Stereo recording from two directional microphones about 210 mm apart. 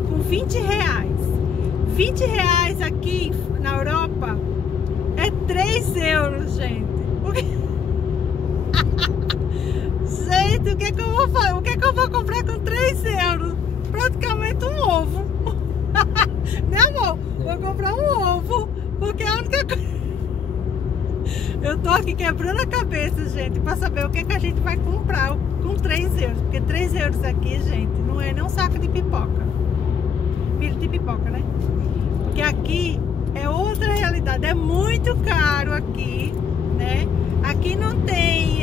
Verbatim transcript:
com vinte reais. vinte reais aqui na Europa é três euros, gente. O que... gente, o que é que eu vou fazer? O que é que eu vou comprar com três euros? Praticamente um ovo. Né, amor? Vou comprar um ovo, porque é a única coisa... Eu tô aqui quebrando a cabeça, gente, pra saber o que é que a gente vai comprar com três euros. Porque três euros aqui, gente, não é nem um saco de pipoca. Milho de pipoca, né? Porque aqui é outra realidade. É muito caro aqui, né? Aqui não tem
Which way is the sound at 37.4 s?
5° left (ahead or behind).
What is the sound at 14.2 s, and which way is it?
Vehicle, 5° left (ahead or behind).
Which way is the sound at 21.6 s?
Centre (ahead or behind).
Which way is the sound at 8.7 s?
Centre (ahead or behind).